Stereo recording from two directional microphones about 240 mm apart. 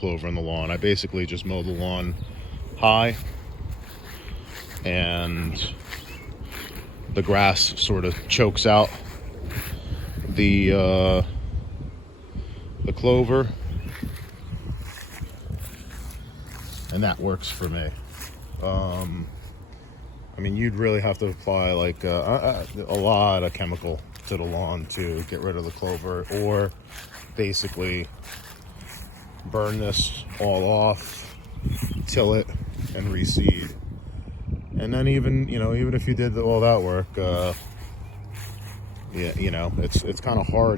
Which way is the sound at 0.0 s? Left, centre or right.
Centre.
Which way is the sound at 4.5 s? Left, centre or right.
Centre.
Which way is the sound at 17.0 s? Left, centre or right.
Left.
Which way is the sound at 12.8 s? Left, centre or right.
Centre.